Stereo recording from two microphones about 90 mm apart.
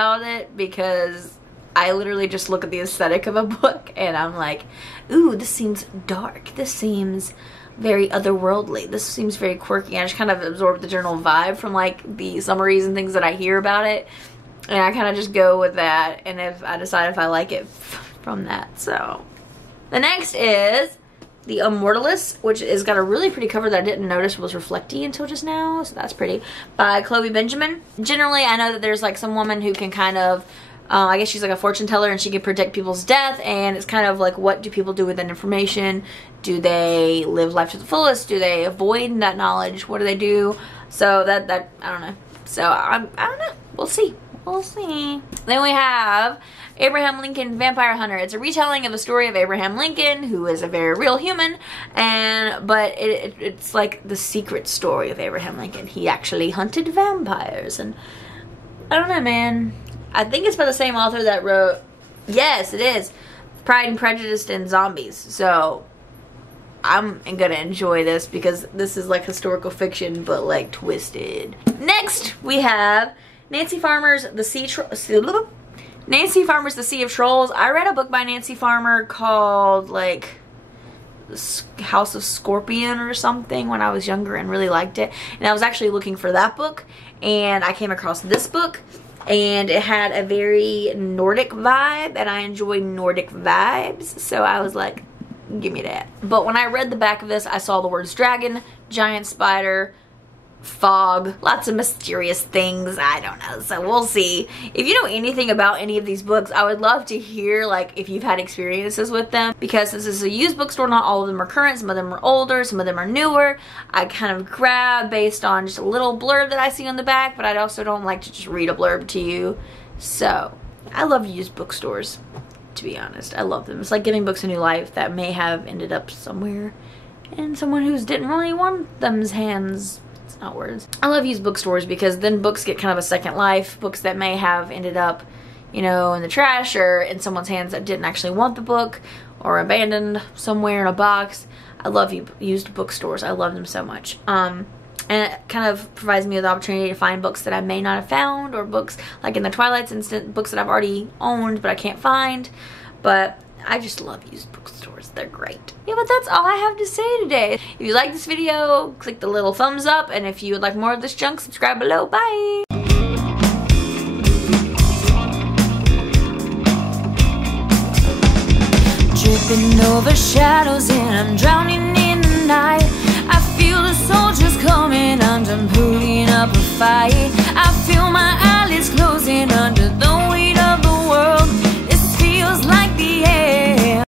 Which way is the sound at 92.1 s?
5° right (ahead or behind).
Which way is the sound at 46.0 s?
Centre (ahead or behind).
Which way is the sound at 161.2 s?
Centre (ahead or behind).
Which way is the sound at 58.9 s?
10° right (ahead or behind).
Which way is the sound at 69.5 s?
Centre (ahead or behind).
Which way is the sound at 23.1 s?
10° right (ahead or behind).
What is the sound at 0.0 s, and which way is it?
Speech, 5° right (ahead or behind).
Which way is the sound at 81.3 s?
5° right (ahead or behind).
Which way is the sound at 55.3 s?
20° right (ahead or behind).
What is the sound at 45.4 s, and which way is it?
A woman's voice, 15° left (ahead or behind).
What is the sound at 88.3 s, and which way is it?
Speech, 15° left (ahead or behind).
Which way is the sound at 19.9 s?
10° left (ahead or behind).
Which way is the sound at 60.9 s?
Centre (ahead or behind).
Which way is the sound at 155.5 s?
5° right (ahead or behind).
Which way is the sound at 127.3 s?
5° right (ahead or behind).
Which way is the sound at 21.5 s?
5° right (ahead or behind).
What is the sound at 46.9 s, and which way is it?
A woman's voice, 10° right (ahead or behind).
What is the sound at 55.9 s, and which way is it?
A woman's voice, 5° right (ahead or behind).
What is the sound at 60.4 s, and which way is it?
A woman's voice, 10° left (ahead or behind).